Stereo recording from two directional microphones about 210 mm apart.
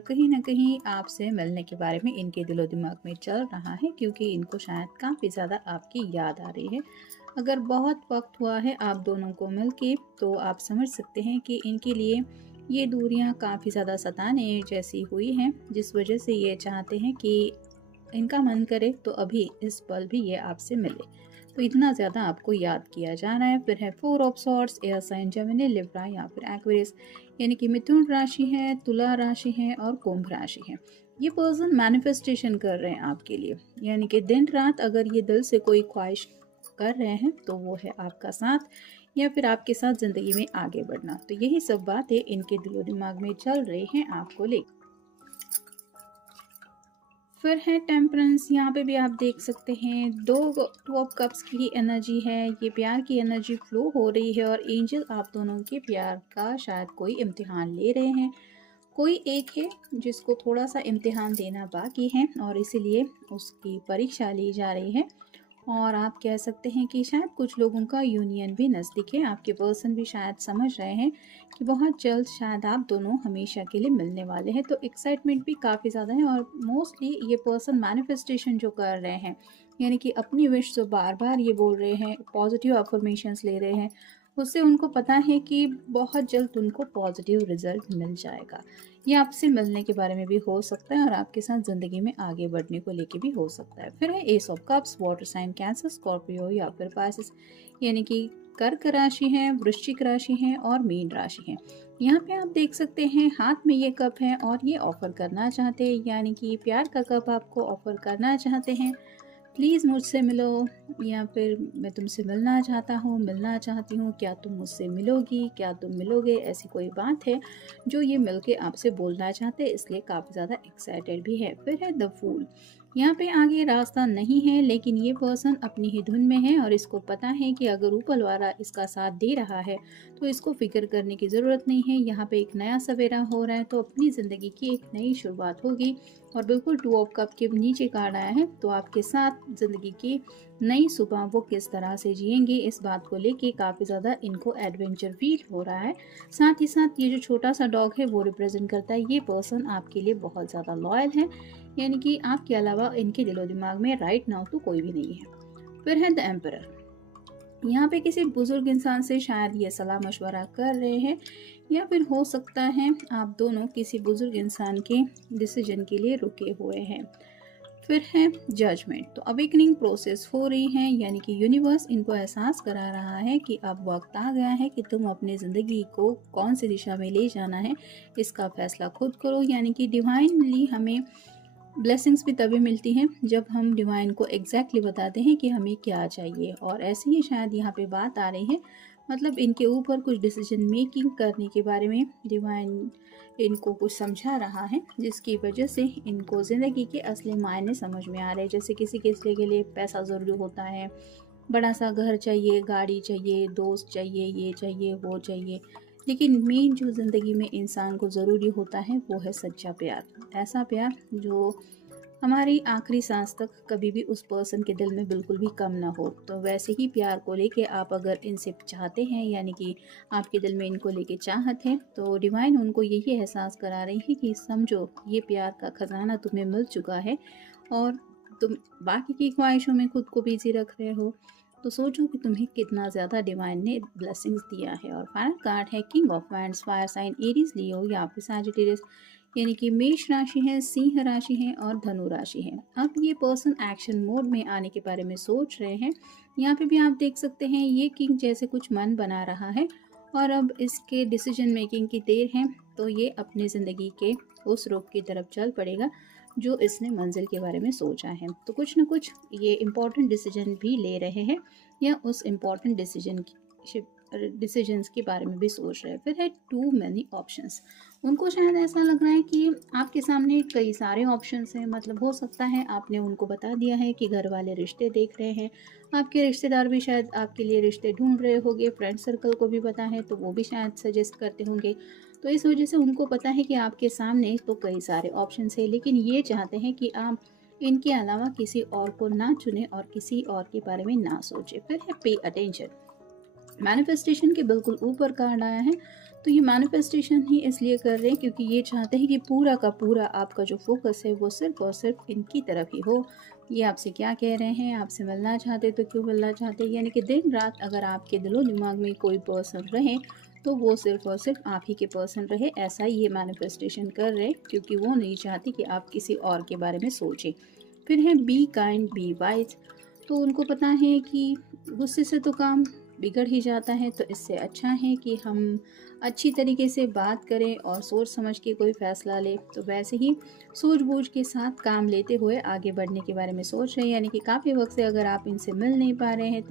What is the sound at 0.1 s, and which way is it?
Speech, 40° right (ahead or behind).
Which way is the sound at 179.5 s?
45° right (ahead or behind).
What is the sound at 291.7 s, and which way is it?
Speech, 45° right (ahead or behind).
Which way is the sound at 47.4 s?
45° right (ahead or behind).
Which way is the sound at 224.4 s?
40° right (ahead or behind).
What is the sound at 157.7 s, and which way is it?
Speech, 45° right (ahead or behind).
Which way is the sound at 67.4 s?
45° right (ahead or behind).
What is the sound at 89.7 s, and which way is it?
Speech, 45° right (ahead or behind).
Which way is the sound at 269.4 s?
50° right (ahead or behind).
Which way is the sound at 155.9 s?
45° right (ahead or behind).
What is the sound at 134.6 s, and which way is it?
A woman's voice, 50° right (ahead or behind).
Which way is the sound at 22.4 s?
45° right (ahead or behind).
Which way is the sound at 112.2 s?
40° right (ahead or behind).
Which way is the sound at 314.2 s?
45° right (ahead or behind).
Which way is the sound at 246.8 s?
45° right (ahead or behind).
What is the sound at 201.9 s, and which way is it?
A woman's voice, 40° right (ahead or behind).